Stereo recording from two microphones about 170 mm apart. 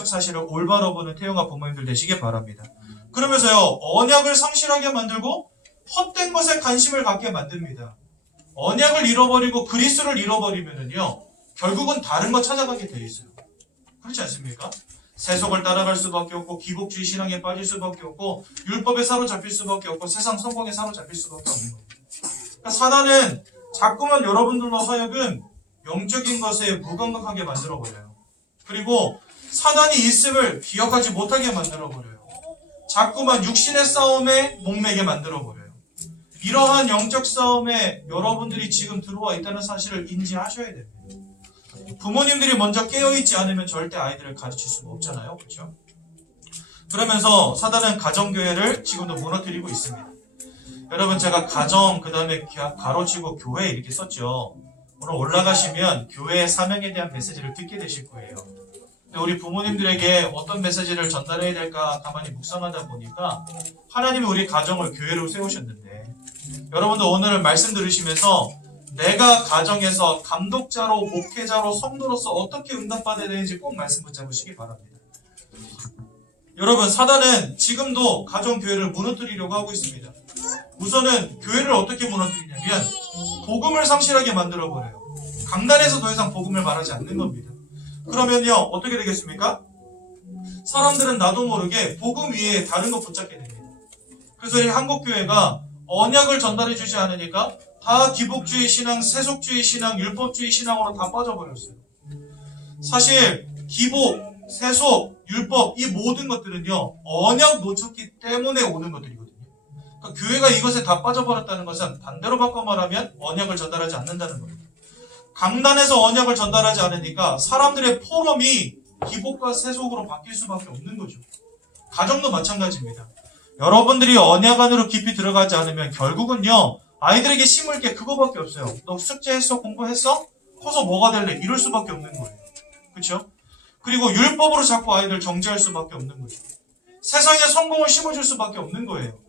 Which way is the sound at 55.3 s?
15° left (ahead or behind).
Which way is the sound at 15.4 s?
15° left (ahead or behind).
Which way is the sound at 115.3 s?
15° left (ahead or behind).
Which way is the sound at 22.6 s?
15° left (ahead or behind).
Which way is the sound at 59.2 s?
15° left (ahead or behind).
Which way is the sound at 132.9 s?
15° left (ahead or behind).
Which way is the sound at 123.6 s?
15° left (ahead or behind).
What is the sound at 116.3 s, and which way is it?
A man's voice, 15° left (ahead or behind).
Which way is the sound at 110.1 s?
15° left (ahead or behind).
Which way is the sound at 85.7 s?
15° left (ahead or behind).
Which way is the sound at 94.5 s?
15° left (ahead or behind).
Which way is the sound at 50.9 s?
15° left (ahead or behind).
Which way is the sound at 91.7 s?
15° left (ahead or behind).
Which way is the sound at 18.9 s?
15° left (ahead or behind).